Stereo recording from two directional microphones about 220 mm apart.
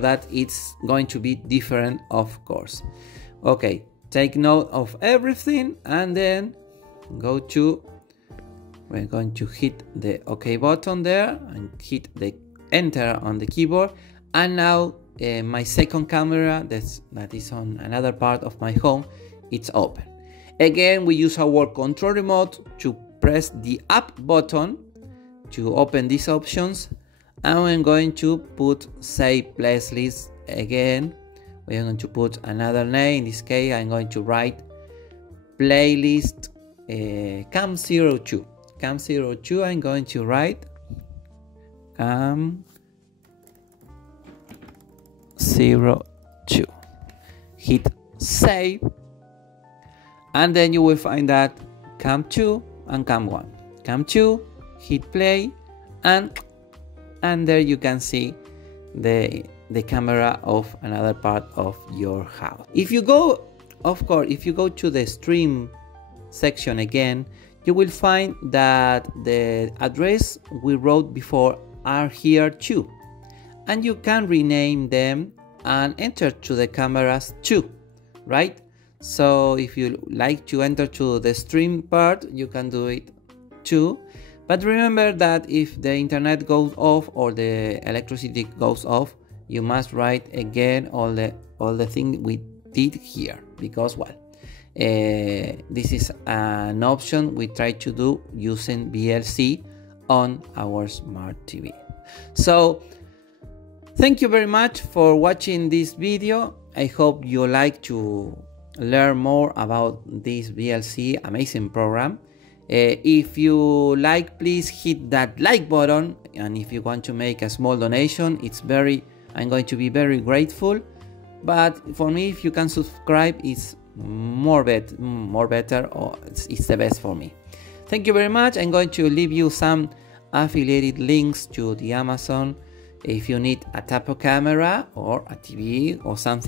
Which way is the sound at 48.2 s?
40° left (ahead or behind).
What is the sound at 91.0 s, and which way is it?
Speech, 45° left (ahead or behind).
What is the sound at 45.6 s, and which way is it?
Speech, 45° left (ahead or behind).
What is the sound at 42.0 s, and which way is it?
Speech, 45° left (ahead or behind).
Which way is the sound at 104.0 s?
45° left (ahead or behind).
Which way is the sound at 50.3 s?
45° left (ahead or behind).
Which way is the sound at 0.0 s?
45° left (ahead or behind).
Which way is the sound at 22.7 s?
45° left (ahead or behind).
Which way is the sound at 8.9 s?
45° left (ahead or behind).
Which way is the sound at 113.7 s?
45° left (ahead or behind).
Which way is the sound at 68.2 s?
40° left (ahead or behind).